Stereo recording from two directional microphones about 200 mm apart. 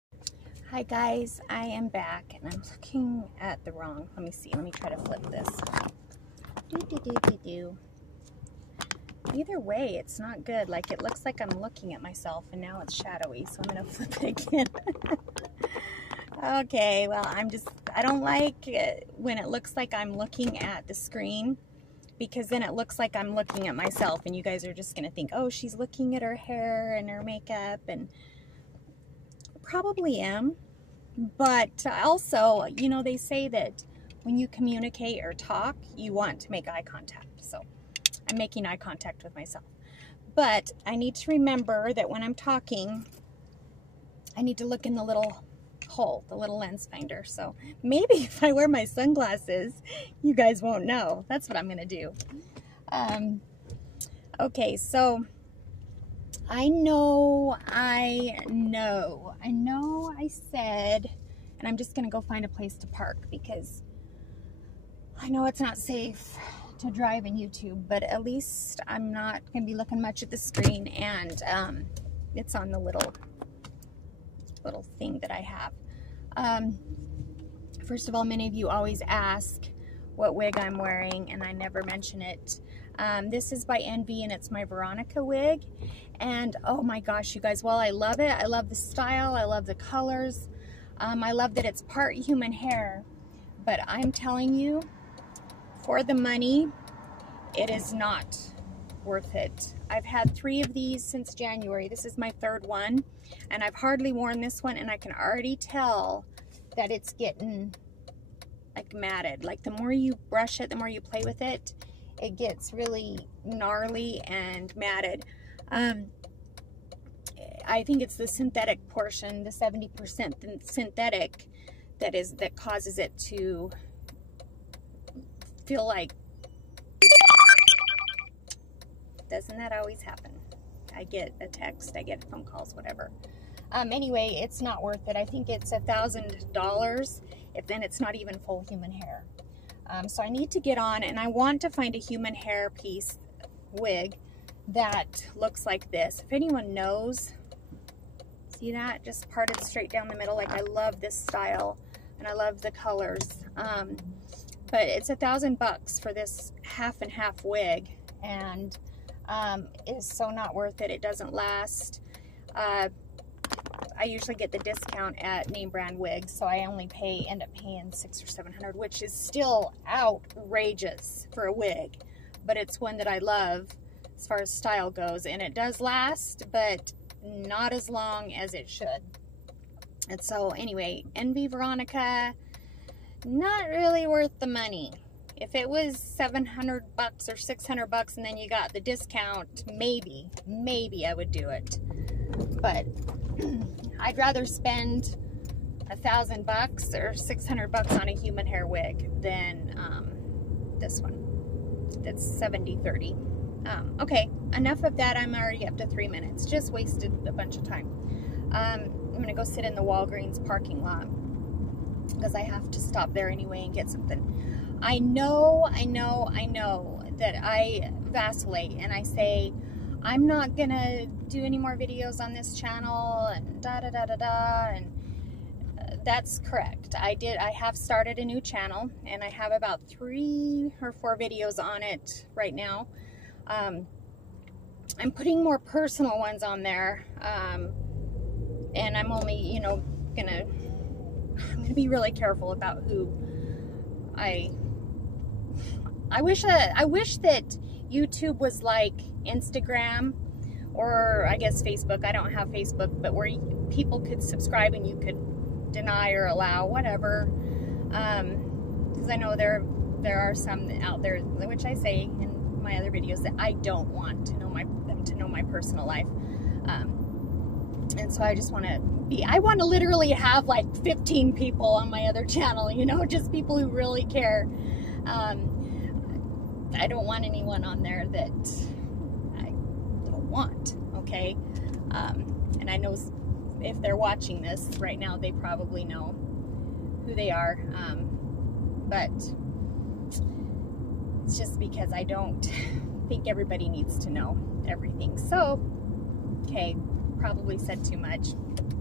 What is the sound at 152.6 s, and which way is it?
A woman's voice, 5° left (ahead or behind).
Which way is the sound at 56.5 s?
5° right (ahead or behind).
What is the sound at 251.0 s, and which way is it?
Speech, 5° left (ahead or behind).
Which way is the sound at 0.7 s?
5° left (ahead or behind).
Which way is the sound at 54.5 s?
5° left (ahead or behind).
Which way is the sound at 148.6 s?
5° left (ahead or behind).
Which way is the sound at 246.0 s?
5° left (ahead or behind).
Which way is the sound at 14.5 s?
15° left (ahead or behind).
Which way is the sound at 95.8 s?
5° left (ahead or behind).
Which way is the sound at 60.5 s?
15° left (ahead or behind).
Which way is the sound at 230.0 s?
5° left (ahead or behind).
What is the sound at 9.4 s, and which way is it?
Speech, centre (ahead or behind).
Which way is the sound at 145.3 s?
5° left (ahead or behind).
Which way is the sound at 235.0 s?
5° left (ahead or behind).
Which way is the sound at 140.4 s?
10° left (ahead or behind).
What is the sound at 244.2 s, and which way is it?
Speech, 5° left (ahead or behind).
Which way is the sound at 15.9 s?
15° left (ahead or behind).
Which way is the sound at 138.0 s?
10° left (ahead or behind).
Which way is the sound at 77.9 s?
5° left (ahead or behind).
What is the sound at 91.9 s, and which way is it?
Speech, 5° left (ahead or behind).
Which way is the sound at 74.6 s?
5° left (ahead or behind).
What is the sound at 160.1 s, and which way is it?
Speech, 10° left (ahead or behind).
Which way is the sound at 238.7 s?
5° left (ahead or behind).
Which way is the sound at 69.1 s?
10° left (ahead or behind).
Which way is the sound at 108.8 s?
5° left (ahead or behind).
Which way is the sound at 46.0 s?
5° left (ahead or behind).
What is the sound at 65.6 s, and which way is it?
A woman's voice, 10° left (ahead or behind).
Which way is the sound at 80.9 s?
15° left (ahead or behind).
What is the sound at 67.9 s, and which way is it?
A woman's voice, 10° left (ahead or behind).